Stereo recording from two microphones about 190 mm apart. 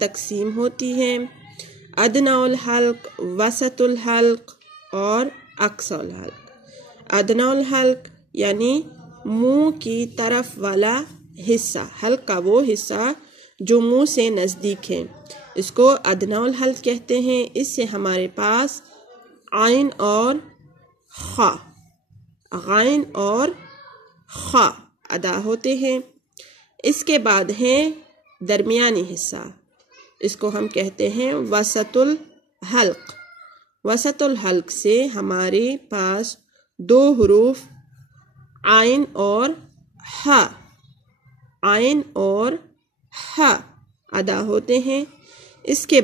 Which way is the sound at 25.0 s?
30° right (ahead or behind).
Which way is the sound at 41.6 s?
30° right (ahead or behind).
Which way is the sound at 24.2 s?
30° right (ahead or behind).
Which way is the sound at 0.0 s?
30° right (ahead or behind).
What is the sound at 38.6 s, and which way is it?
Speech, 30° right (ahead or behind).